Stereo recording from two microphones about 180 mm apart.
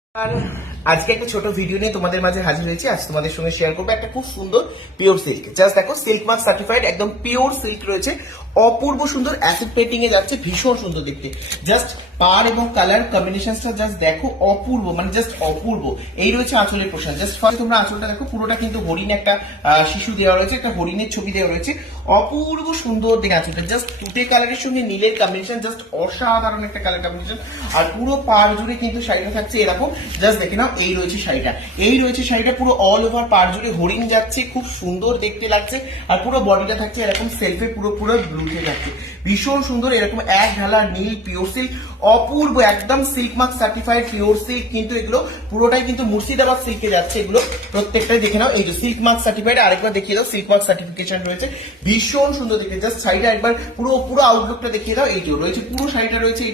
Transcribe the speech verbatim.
আর আজকে একটা ছোট ভিডিও নিয়ে তোমাদের মাঝে হাজির হয়েছি। আজ তোমাদের সঙ্গে শেয়ার করবো একটা খুব সুন্দর পিওর সিল্ক। জাস্ট দেখো, সিল্ক মার্ক সার্টিফাইড একদম পিওর সিল্ক রয়েছে, অপূর্ব সুন্দর অ্যাসিড পেইন্টিং এ যাচ্ছে, ভীষণ সুন্দর দেখতে। জাস্ট পার এবং কালার কম্বিনেশনটা জাস্ট দেখো, অপূর্ব, মানে জাস্ট অপূর্ব। এই রয়েছে আঁচলের পোর্শন। জাস্ট ফার্স্ট তোমরা আঁচলটা দেখো, পুরোটা কিন্তু হরিণ, একটা শিশু দেওয়া রয়েছে, একটা হরিণের ছবি দেওয়া রয়েছে, অপূর্ব সুন্দর দেখে আঁচলটা। জাস্ট তুতে কালারের সঙ্গে নীলের কম্বিনেশন, জাস্ট অসাধারণ একটা কালার কম্বিনেশন। আর পুরো পার জুড়ে কিন্তু শাড়িটা থাকছে এরকম। জাস্ট দেখে নাও, এই রয়েছে শাড়িটা, এই রয়েছে শাড়িটা পুরো অল ওভার পার জুড়ে হরিণ যাচ্ছে, খুব সুন্দর দেখতে লাগছে। আর পুরো বডিটা থাকছে এরকম সেলফে, পুরো পুরো ব্লুতে থাকছে, ভীষণ সুন্দর। এরকম এক ঢালা নীল পিওর সিল্ক, অপূর্ব একদম silk mark certified pure silk. কিন্তু এগুলো পুরোটাই কিন্তু মুর্শিদাবাদ সিল্কে যাচ্ছে, এগুলো প্রত্যেকটাই দেখে নাও। এই যে সিল্ক মার্ক সার্টিফাইড, আরেকবার দেখিয়ে দাও, সিল্ক মার্ক সার্টিফিকেশন রয়েছে, ভীষণ সুন্দর দেখতে। জাস্ট শাড়িটা একবার পুরো পুরো আউটলুকটা দেখিয়ে দাও। এই যে রয়েছে পুরো শাড়িটা রয়েছে।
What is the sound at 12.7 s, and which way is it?
Speech, 35° left (ahead or behind).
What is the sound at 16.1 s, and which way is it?
Speech, 35° left (ahead or behind).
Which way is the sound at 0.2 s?
10° left (ahead or behind).